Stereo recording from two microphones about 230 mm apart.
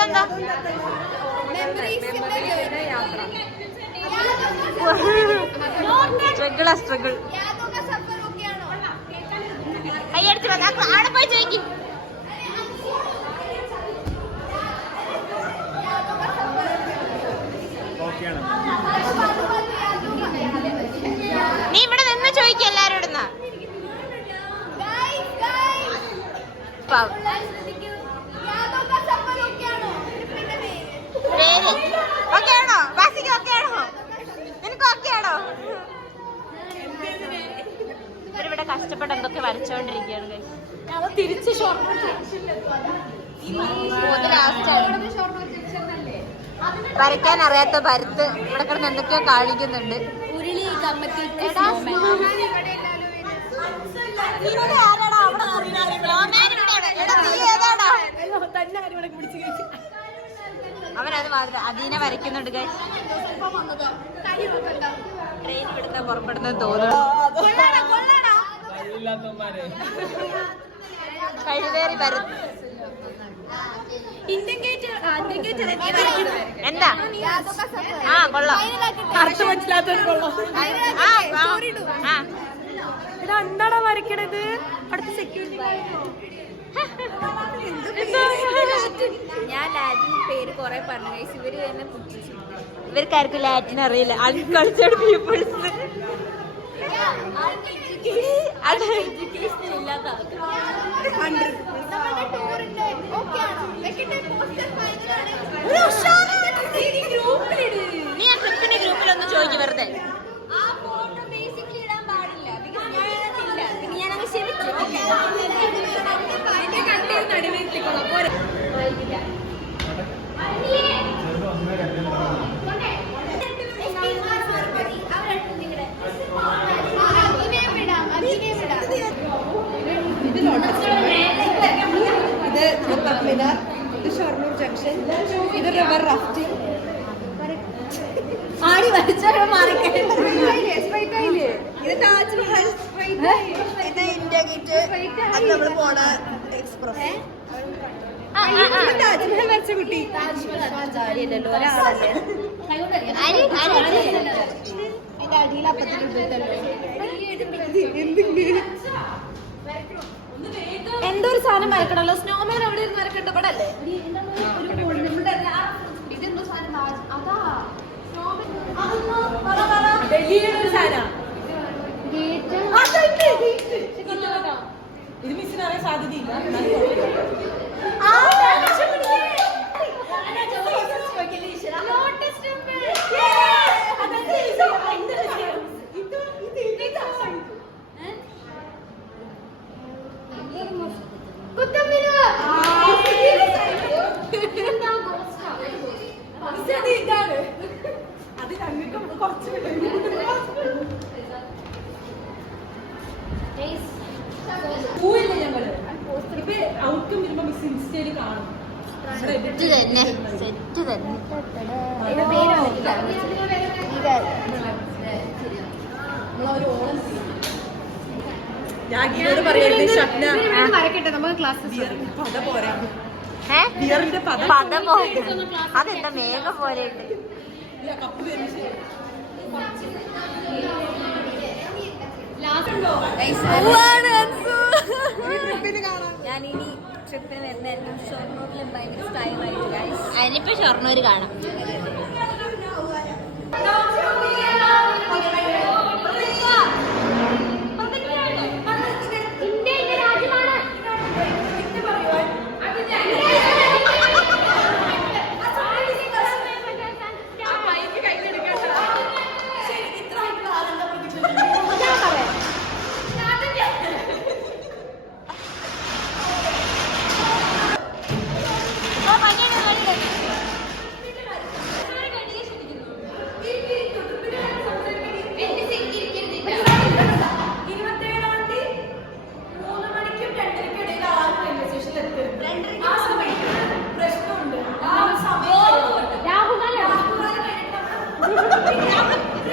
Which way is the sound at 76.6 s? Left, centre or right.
Centre.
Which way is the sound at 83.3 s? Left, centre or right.
Centre.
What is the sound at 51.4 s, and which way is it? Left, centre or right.
A woman's voice, centre.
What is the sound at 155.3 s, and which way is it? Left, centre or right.
A woman's voice, right.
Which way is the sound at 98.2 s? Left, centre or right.
Centre.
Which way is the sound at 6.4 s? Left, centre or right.
Centre.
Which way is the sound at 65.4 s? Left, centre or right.
Centre.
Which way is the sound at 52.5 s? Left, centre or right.
Left.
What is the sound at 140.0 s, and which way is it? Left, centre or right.
Child singing, centre.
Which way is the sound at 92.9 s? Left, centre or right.
Centre.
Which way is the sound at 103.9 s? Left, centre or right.
Right.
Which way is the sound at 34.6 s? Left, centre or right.
Centre.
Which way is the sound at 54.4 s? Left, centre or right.
Centre.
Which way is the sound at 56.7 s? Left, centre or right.
Centre.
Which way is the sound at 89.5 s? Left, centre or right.
Centre.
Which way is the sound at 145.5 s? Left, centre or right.
Right.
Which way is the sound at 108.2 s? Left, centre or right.
Centre.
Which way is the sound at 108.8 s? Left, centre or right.
Right.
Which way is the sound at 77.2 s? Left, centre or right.
Centre.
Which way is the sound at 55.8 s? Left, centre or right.
Right.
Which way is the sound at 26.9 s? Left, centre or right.
Centre.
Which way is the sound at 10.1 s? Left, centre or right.
Centre.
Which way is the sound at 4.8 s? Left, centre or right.
Centre.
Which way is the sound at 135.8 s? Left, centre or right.
Centre.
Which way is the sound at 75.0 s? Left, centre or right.
Right.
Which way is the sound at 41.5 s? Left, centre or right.
Centre.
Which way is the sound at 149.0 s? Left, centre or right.
Right.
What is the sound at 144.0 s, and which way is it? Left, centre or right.
Child singing, centre.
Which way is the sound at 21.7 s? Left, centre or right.
Centre.